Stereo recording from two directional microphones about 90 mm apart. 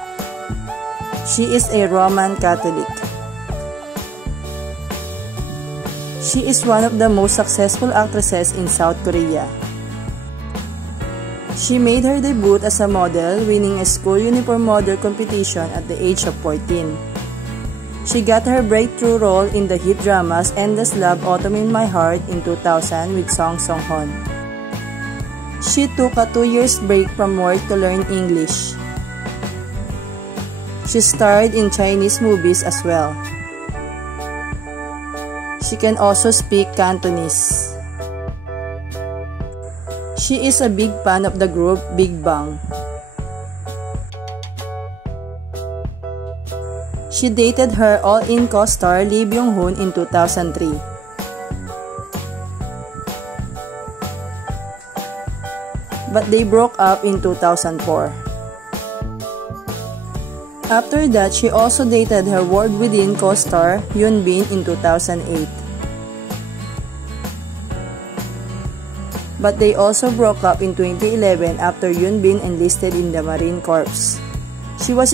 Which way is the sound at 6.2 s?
35° right (ahead or behind).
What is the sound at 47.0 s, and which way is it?
A woman's voice, 50° right (ahead or behind).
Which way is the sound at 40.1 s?
45° right (ahead or behind).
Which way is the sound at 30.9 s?
35° right (ahead or behind).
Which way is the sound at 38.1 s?
Centre (ahead or behind).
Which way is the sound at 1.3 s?
35° right (ahead or behind).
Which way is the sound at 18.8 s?
25° right (ahead or behind).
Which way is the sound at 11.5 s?
40° right (ahead or behind).